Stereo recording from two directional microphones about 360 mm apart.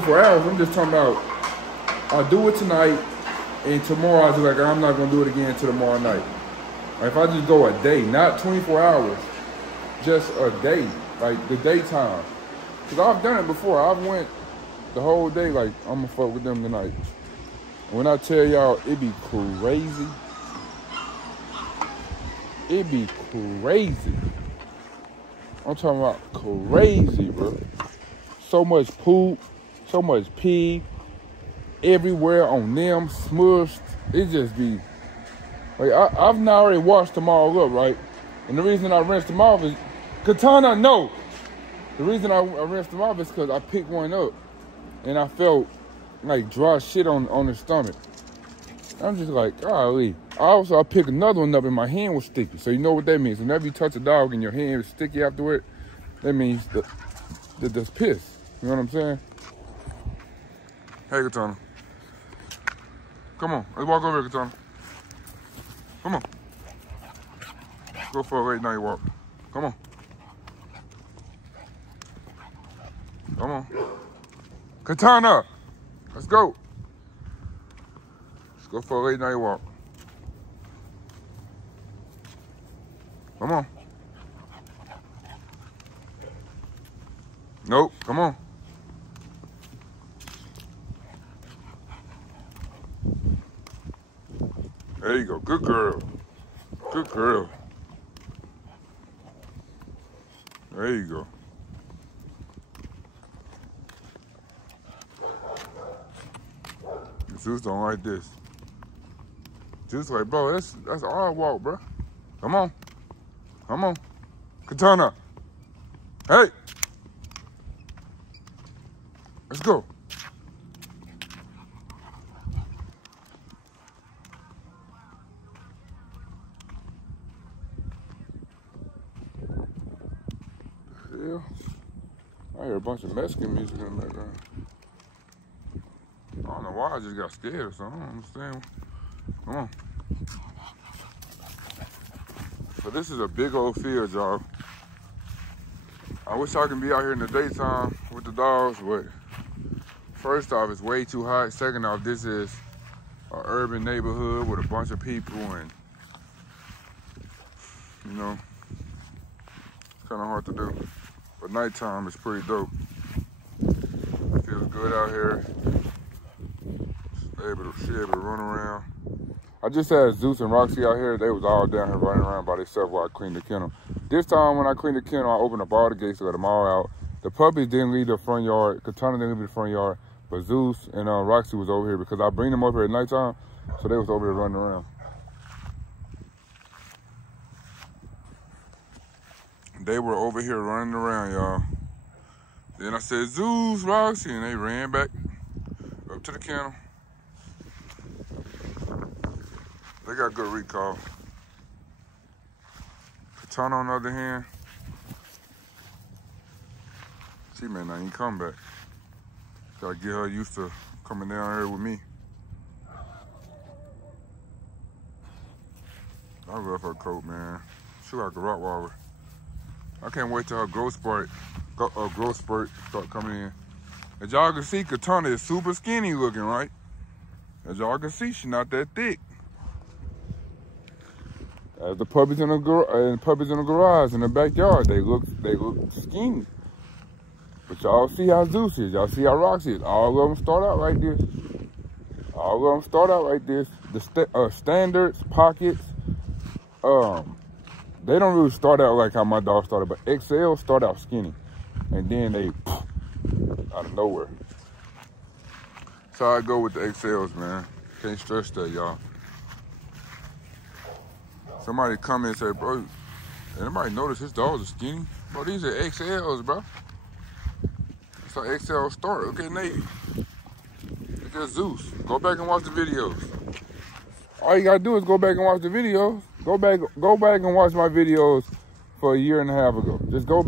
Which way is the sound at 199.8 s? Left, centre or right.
Centre.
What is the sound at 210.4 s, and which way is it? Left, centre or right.
Speech, centre.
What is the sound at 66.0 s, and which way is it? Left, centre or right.
Speech, centre.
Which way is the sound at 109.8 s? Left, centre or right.
Centre.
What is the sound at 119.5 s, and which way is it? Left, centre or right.
Speech, centre.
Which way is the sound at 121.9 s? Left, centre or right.
Centre.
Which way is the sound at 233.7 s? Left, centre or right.
Centre.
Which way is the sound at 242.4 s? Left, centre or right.
Centre.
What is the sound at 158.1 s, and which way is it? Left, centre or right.
Speech, centre.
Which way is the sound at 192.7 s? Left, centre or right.
Centre.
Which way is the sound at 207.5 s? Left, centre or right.
Centre.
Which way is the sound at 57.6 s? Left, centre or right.
Centre.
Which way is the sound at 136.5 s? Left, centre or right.
Centre.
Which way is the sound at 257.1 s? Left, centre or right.
Centre.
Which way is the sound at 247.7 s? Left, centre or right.
Centre.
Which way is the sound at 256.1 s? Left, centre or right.
Centre.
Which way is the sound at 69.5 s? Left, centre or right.
Centre.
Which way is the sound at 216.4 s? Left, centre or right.
Centre.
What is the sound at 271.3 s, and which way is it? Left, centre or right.
Speech, centre.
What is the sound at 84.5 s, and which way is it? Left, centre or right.
Dog, centre.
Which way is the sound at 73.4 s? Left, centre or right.
Centre.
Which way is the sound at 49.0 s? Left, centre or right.
Centre.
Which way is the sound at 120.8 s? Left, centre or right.
Centre.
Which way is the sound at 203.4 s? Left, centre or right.
Centre.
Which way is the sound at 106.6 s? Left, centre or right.
Centre.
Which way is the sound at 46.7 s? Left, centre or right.
Centre.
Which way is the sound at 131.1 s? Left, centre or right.
Centre.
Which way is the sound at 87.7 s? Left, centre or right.
Centre.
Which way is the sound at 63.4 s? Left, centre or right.
Centre.